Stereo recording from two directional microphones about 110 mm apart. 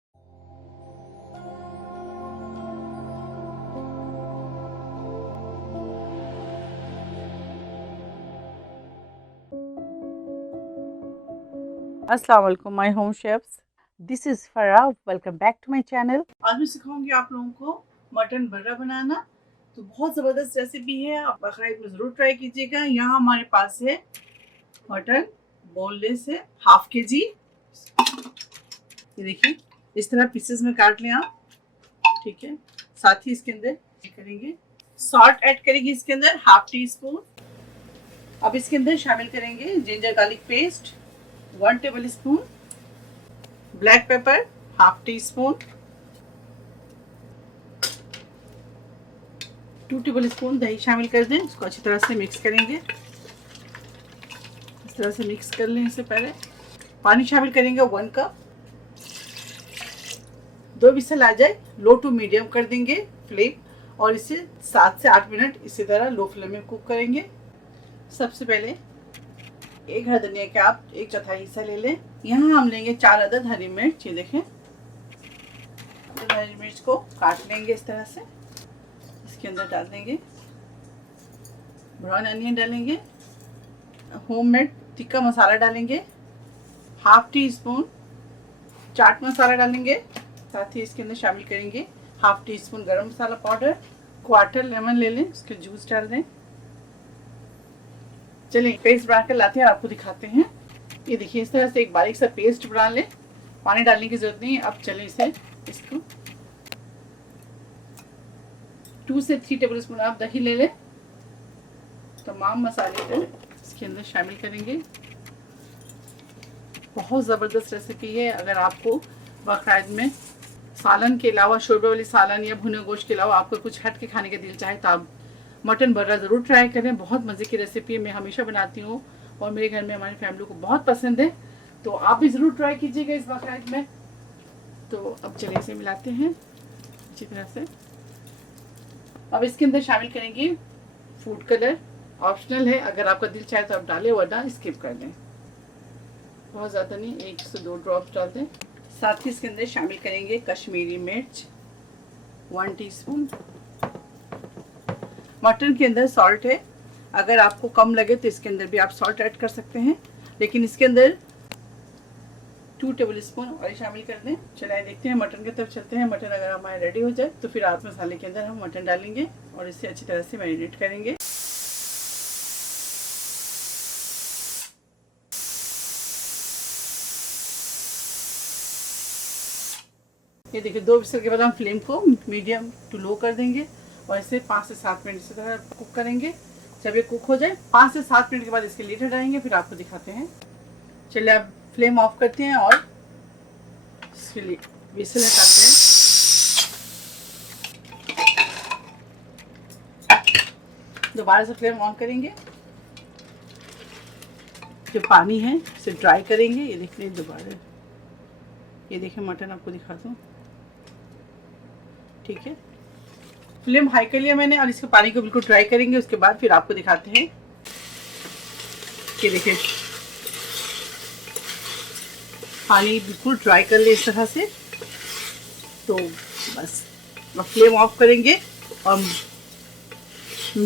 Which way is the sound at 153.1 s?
40° left (ahead or behind).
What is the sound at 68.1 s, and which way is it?
A woman's voice, 50° left (ahead or behind).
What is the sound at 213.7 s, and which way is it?
A woman's voice, 45° left (ahead or behind).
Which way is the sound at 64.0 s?
45° left (ahead or behind).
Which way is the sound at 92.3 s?
45° left (ahead or behind).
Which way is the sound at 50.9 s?
45° left (ahead or behind).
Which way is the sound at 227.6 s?
35° left (ahead or behind).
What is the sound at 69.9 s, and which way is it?
A woman's voice, 45° left (ahead or behind).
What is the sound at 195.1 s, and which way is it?
Speech, centre (ahead or behind).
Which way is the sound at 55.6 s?
50° left (ahead or behind).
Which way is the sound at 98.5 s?
45° left (ahead or behind).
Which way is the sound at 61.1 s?
45° left (ahead or behind).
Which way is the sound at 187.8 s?
40° left (ahead or behind).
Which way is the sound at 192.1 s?
30° left (ahead or behind).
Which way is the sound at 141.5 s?
50° left (ahead or behind).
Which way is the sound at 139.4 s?
20° left (ahead or behind).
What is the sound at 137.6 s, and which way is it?
Speech, 55° left (ahead or behind).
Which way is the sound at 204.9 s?
40° left (ahead or behind).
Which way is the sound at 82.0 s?
55° left (ahead or behind).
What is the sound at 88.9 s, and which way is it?
A woman's voice, 50° left (ahead or behind).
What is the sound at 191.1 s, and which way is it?
A woman's voice, 60° left (ahead or behind).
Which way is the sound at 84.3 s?
50° left (ahead or behind).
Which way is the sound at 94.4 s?
50° left (ahead or behind).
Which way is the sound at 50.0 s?
60° left (ahead or behind).